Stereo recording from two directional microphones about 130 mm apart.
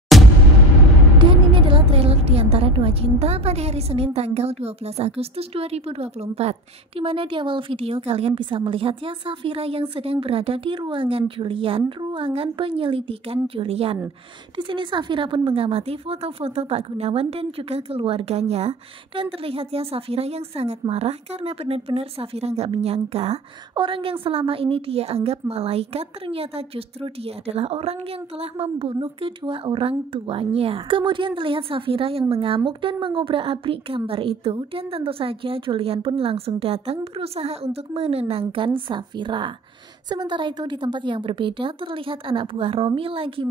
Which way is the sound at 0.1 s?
Centre (ahead or behind).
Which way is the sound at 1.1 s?
40° right (ahead or behind).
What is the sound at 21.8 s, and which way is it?
A woman's voice, 50° right (ahead or behind).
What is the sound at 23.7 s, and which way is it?
A woman's voice, 40° right (ahead or behind).